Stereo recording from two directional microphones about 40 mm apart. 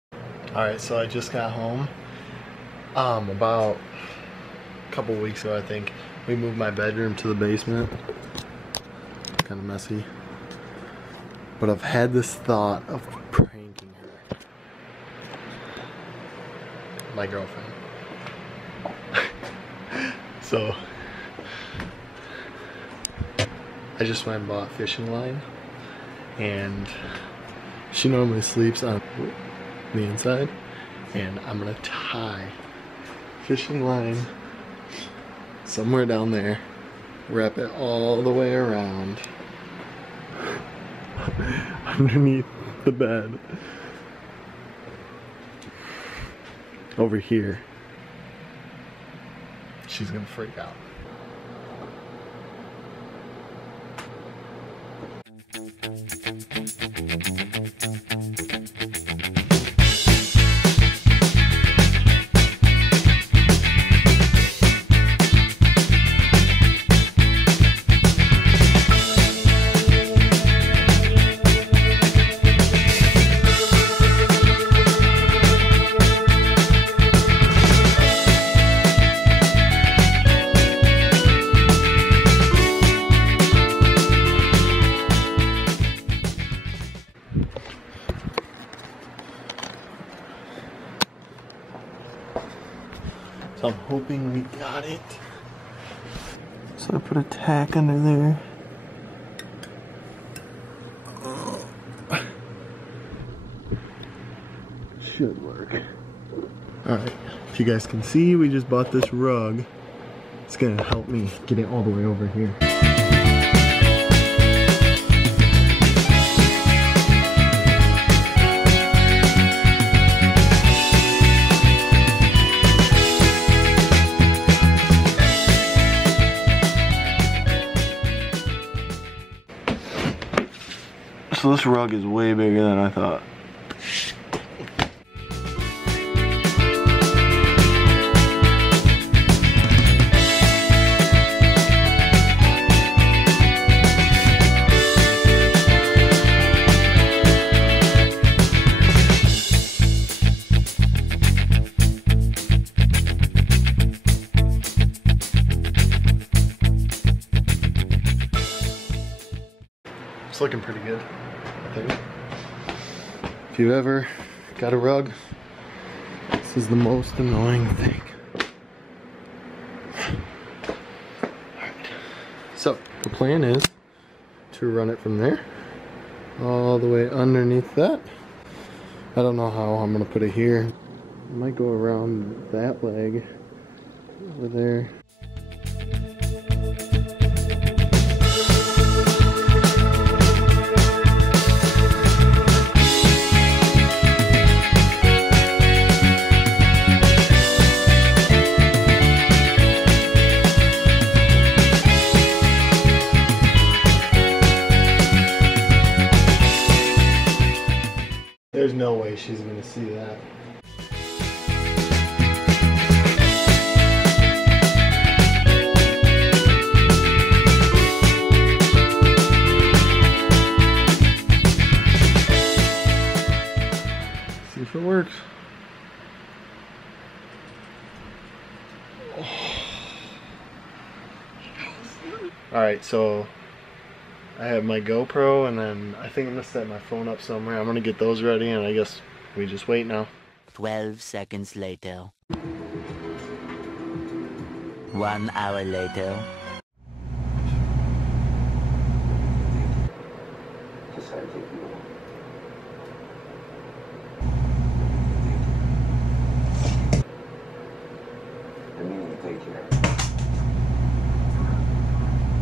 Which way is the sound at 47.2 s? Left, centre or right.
Right.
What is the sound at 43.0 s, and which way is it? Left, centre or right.
Speech, right.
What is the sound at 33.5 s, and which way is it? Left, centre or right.
Speech, centre.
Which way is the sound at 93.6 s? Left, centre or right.
Centre.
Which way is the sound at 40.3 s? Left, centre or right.
Right.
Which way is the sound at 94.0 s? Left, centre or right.
Centre.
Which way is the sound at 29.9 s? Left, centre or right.
Right.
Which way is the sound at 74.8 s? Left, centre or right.
Centre.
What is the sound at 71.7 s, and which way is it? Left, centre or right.
Music, centre.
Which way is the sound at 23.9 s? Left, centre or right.
Centre.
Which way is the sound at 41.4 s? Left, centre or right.
Right.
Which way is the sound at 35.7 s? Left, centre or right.
Centre.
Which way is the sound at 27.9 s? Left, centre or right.
Right.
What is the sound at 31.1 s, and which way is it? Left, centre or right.
Speech, centre.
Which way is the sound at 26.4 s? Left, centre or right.
Centre.